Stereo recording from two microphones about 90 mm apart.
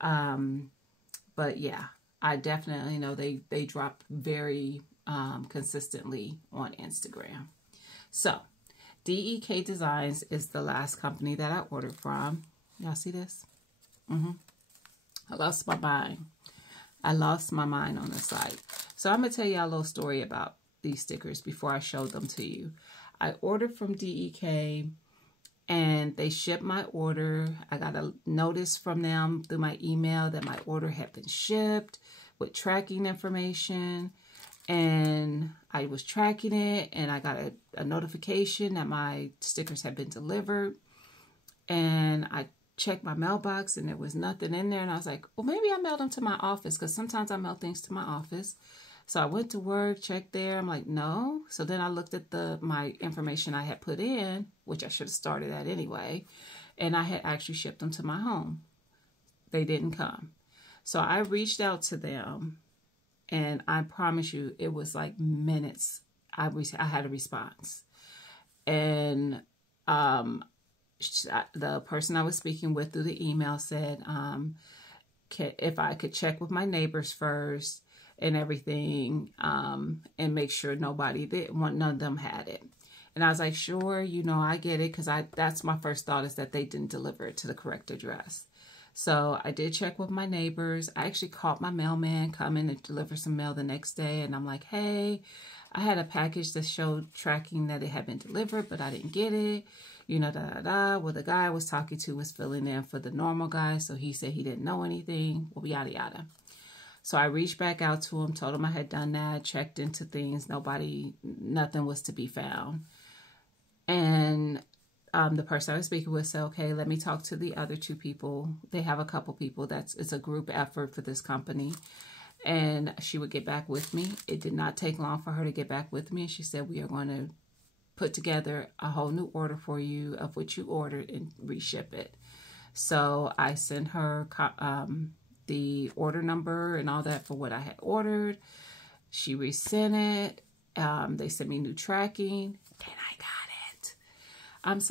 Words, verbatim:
Um, but yeah, I definitely know they, they drop very um, consistently on Instagram. So D E K Designs is the last company that I ordered from. Y'all see this? Mm-hmm. I lost my mind. I lost my mind on the site. So I'm going to tell y'all a little story about these stickers before I show them to you. I ordered from D E K and they shipped my order. I got a notice from them through my email that my order had been shipped with tracking information. And I was tracking it and I got a, a notification that my stickers had been delivered. And I checked my mailbox and there was nothing in there. And I was like, well, maybe I mailed them to my office because sometimes I mail things to my office. So I went to work, checked there. I'm like, no. So then I looked at the my information I had put in, which I should have started at anyway. And I had actually shipped them to my home. They didn't come. So I reached out to them and I promise you, it was like minutes. I, was, I had a response. And um, the person I was speaking with through the email said um, if I could check with my neighbors first and everything, um, and make sure nobody did, none of them had it. And I was like, sure, you know, I get it, because I that's my first thought is that they didn't deliver it to the correct address. So I did check with my neighbors. I actually called my mailman come in and deliver some mail the next day, and I'm like, hey, I had a package that showed tracking that it had been delivered, but I didn't get it. You know, da da da. Well, the guy I was talking to was filling in for the normal guy, so he said he didn't know anything. Well, yada yada. So I reached back out to him, told him I had done that, checked into things. Nobody, nothing was to be found. And um, the person I was speaking with said, okay, let me talk to the other two people. They have a couple people. That's it's a group effort for this company. And she would get back with me. It did not take long for her to get back with me. And she said, we are going to put together a whole new order for you of what you ordered and reship it. So I sent her um, the order number and all that for what I had ordered. She resent it. Um, they sent me new tracking and I got it. I'm so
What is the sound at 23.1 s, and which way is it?
Speech, 65° left (ahead or behind).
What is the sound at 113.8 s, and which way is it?
Speech, 40° left (ahead or behind).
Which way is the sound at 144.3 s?
60° left (ahead or behind).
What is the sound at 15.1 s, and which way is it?
Speech, 50° left (ahead or behind).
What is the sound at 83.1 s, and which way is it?
Speech, 35° left (ahead or behind).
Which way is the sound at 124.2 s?
35° left (ahead or behind).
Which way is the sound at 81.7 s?
50° left (ahead or behind).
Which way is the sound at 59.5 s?
45° left (ahead or behind).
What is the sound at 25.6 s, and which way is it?
Speech, 40° left (ahead or behind).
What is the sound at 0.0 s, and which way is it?
Speech, 35° left (ahead or behind).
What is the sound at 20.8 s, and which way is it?
Speech, 40° left (ahead or behind).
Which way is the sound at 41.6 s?
45° left (ahead or behind).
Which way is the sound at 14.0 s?
50° left (ahead or behind).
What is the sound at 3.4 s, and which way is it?
Speech, 40° left (ahead or behind).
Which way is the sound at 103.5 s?
55° left (ahead or behind).